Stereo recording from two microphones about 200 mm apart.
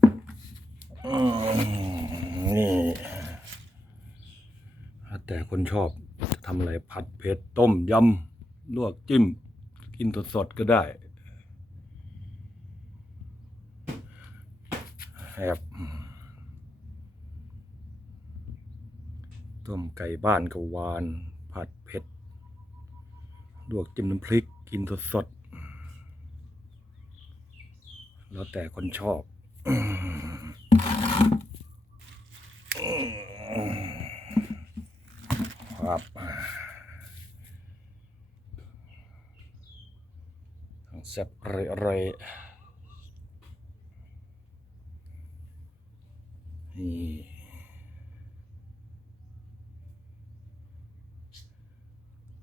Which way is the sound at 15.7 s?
15° right (ahead or behind).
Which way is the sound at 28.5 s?
5° right (ahead or behind).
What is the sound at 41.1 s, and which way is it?
Speech, centre (ahead or behind).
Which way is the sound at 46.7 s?
10° right (ahead or behind).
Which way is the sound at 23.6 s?
15° right (ahead or behind).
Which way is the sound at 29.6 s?
15° right (ahead or behind).